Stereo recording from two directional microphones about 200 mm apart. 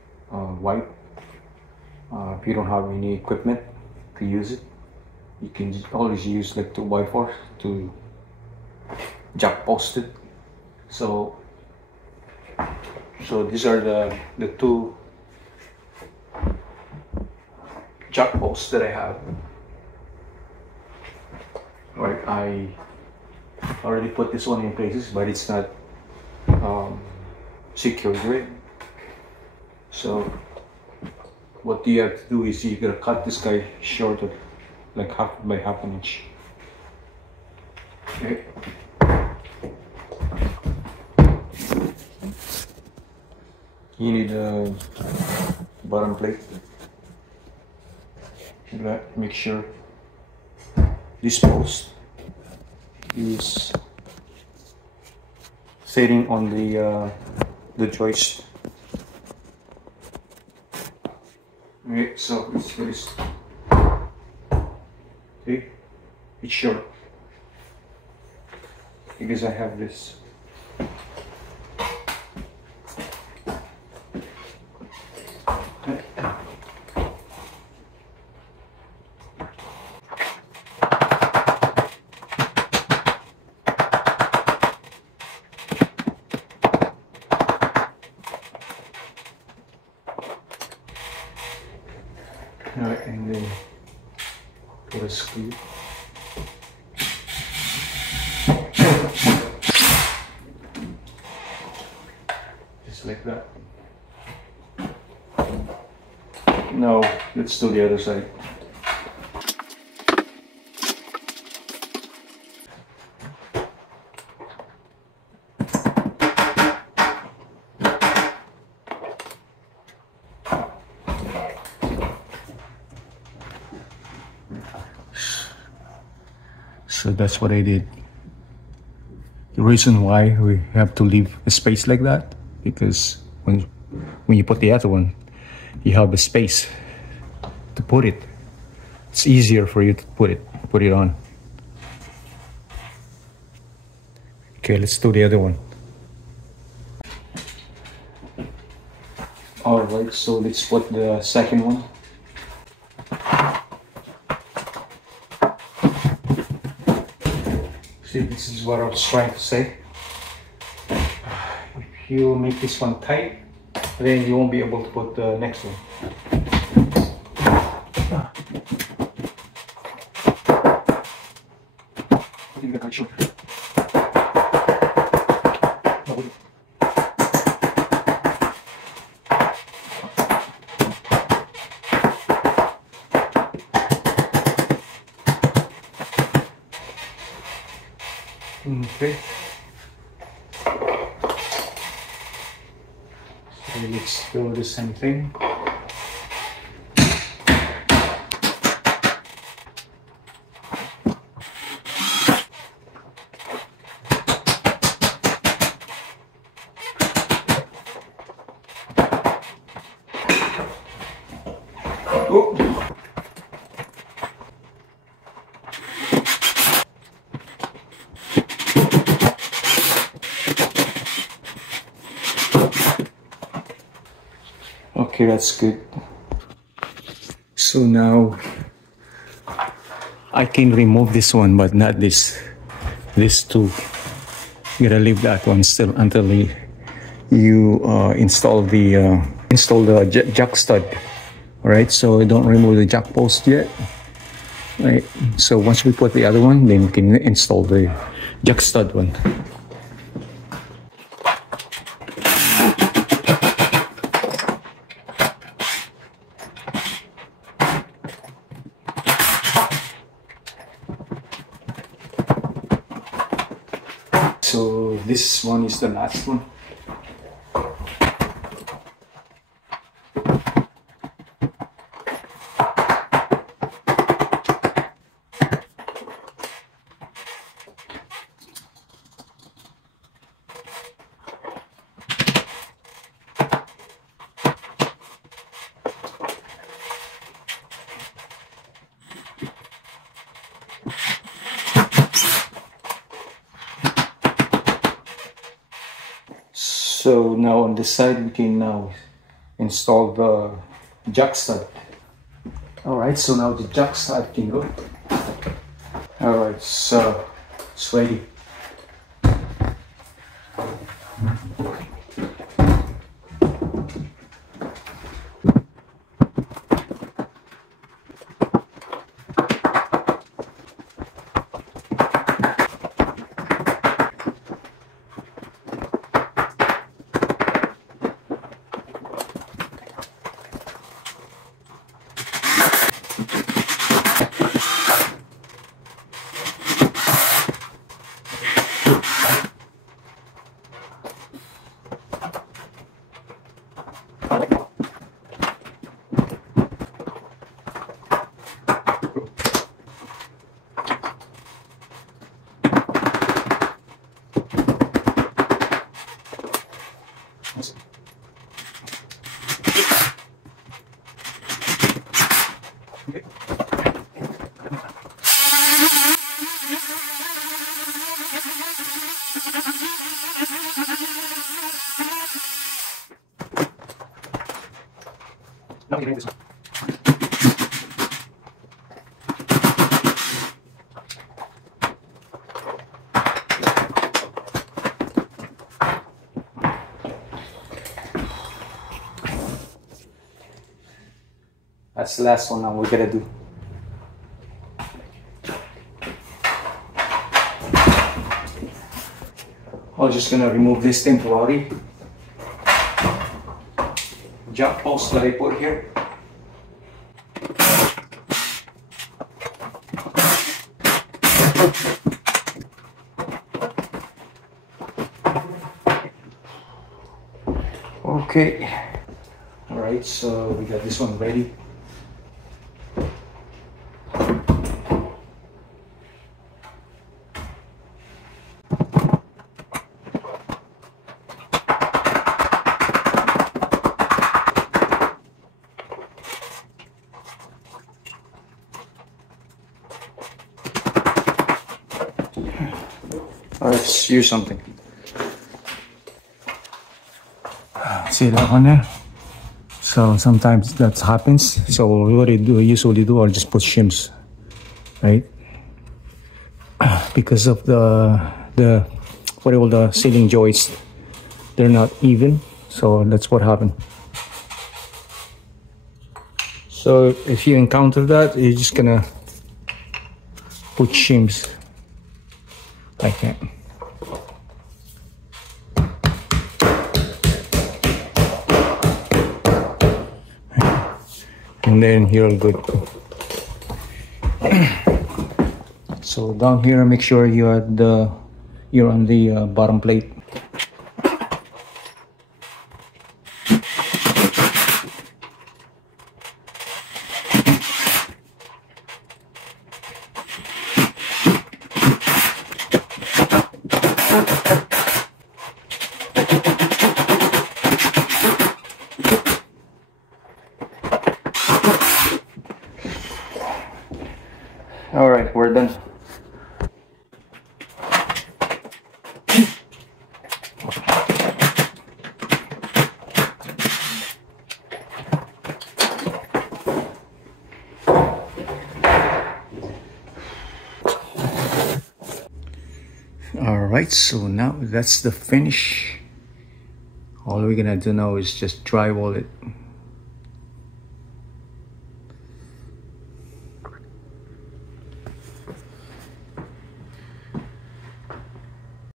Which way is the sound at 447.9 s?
15° left (ahead or behind).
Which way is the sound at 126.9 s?
20° left (ahead or behind).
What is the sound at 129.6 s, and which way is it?
Speech, 30° left (ahead or behind).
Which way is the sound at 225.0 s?
25° right (ahead or behind).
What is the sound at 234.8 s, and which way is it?
Speech, 40° left (ahead or behind).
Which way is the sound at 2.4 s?
20° right (ahead or behind).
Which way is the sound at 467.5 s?
30° left (ahead or behind).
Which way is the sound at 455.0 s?
30° left (ahead or behind).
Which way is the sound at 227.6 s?
60° right (ahead or behind).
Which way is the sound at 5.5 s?
20° right (ahead or behind).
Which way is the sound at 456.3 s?
25° left (ahead or behind).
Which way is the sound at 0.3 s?
20° right (ahead or behind).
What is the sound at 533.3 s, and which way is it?
Speech, 5° left (ahead or behind).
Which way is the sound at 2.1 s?
20° right (ahead or behind).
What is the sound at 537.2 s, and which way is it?
Speech, 5° left (ahead or behind).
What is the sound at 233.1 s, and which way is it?
Speech, 30° left (ahead or behind).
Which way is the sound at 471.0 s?
35° left (ahead or behind).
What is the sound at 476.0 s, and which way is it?
Tap, 15° right (ahead or behind).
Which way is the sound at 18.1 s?
5° left (ahead or behind).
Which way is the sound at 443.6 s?
10° left (ahead or behind).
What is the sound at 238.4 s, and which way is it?
Speech, centre (ahead or behind).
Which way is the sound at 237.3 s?
20° left (ahead or behind).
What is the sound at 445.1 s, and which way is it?
Walk, 5° left (ahead or behind).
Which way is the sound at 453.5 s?
30° left (ahead or behind).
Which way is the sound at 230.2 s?
40° left (ahead or behind).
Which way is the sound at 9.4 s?
20° right (ahead or behind).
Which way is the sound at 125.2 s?
5° left (ahead or behind).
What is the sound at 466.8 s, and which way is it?
Speech, 15° left (ahead or behind).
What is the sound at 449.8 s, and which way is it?
Speech, 10° left (ahead or behind).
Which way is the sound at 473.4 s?
40° left (ahead or behind).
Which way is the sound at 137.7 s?
50° left (ahead or behind).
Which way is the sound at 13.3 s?
Centre (ahead or behind).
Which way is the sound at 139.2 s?
45° left (ahead or behind).